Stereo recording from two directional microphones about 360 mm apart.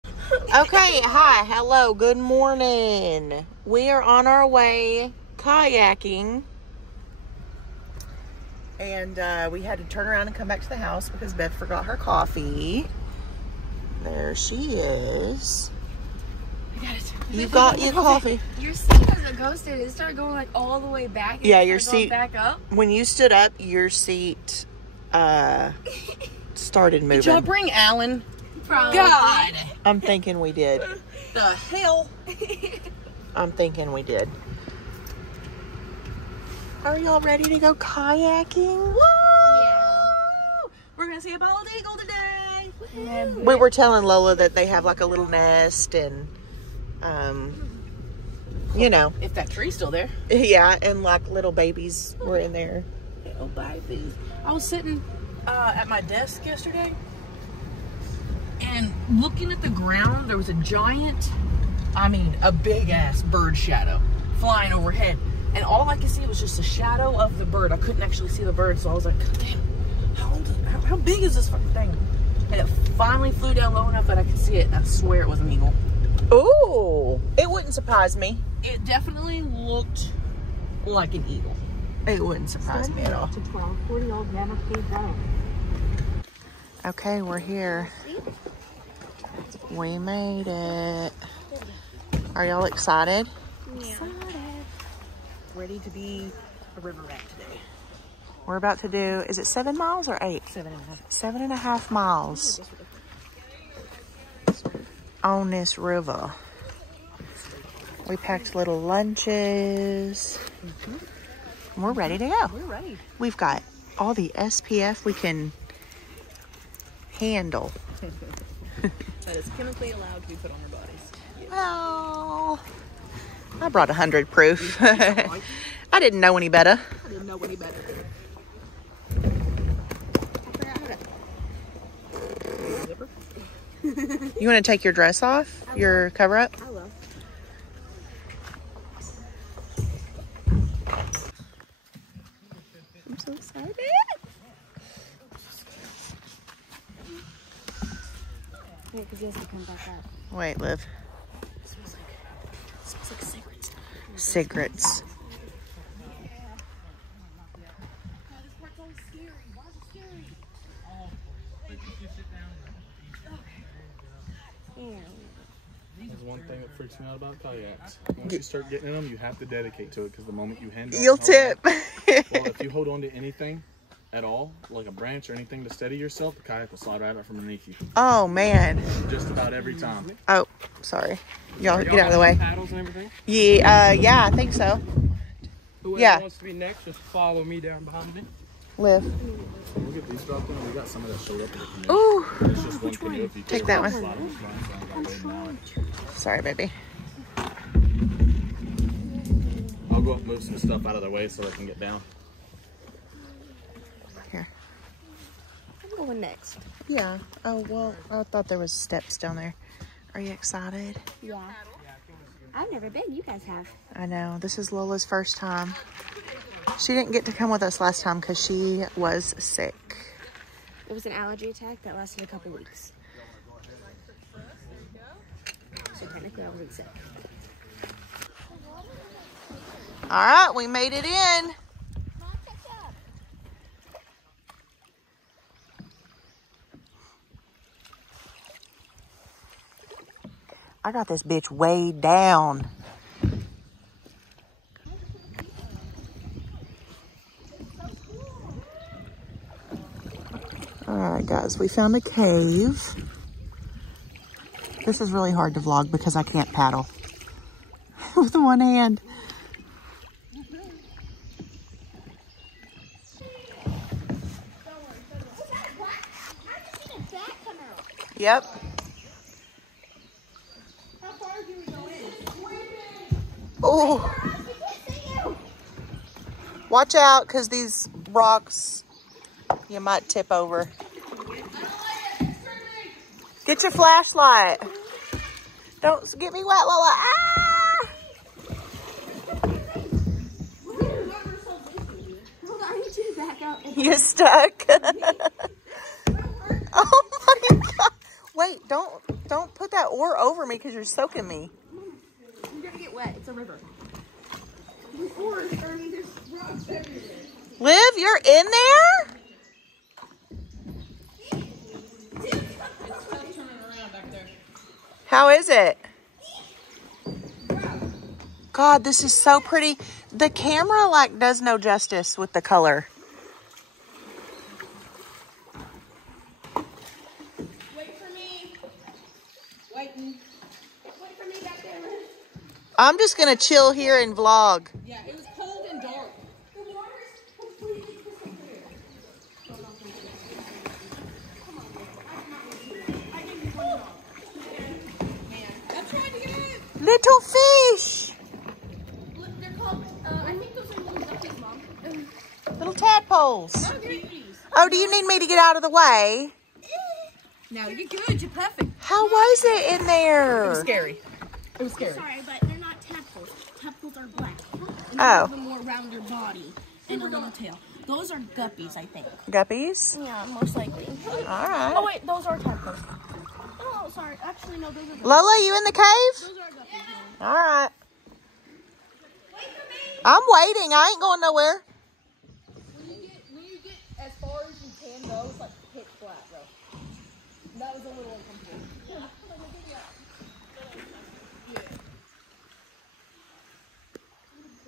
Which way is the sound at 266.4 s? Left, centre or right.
Centre.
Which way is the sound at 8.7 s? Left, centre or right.
Centre.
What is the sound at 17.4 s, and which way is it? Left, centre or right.
Speech, centre.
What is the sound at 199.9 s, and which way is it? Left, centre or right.
Speech, right.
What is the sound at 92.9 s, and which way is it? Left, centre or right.
Speech, centre.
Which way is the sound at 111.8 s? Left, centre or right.
Centre.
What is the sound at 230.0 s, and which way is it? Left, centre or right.
Speech, centre.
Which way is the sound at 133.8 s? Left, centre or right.
Centre.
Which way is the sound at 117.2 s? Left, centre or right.
Centre.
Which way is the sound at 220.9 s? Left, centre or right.
Right.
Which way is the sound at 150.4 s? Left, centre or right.
Centre.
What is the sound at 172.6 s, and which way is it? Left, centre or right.
Speech, right.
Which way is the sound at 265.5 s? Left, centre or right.
Right.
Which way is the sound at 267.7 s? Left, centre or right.
Right.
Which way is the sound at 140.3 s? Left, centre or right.
Right.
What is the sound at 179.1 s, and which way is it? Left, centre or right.
Speech, right.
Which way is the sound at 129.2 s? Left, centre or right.
Right.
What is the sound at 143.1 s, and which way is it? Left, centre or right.
Speech, right.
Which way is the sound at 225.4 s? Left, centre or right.
Right.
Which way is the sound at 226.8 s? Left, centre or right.
Right.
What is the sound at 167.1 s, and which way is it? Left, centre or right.
Speech, right.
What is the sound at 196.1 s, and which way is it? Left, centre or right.
Speech, centre.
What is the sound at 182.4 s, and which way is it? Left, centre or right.
Speech, right.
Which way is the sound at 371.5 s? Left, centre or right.
Centre.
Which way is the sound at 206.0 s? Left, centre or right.
Right.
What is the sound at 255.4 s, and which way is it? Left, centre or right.
Speech, centre.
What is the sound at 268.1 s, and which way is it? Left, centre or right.
Rowboat, centre.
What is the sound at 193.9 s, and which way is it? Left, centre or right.
Speech, right.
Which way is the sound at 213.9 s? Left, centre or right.
Centre.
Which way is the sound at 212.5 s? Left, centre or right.
Right.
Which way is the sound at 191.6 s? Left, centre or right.
Centre.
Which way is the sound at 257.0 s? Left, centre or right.
Right.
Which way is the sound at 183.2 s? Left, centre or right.
Centre.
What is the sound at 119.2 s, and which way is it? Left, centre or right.
Speech, right.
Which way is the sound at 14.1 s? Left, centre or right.
Centre.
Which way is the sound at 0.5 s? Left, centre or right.
Centre.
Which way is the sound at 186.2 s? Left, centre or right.
Right.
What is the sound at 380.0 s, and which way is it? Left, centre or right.
Speech, centre.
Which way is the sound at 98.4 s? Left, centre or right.
Centre.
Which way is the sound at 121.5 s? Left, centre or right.
Centre.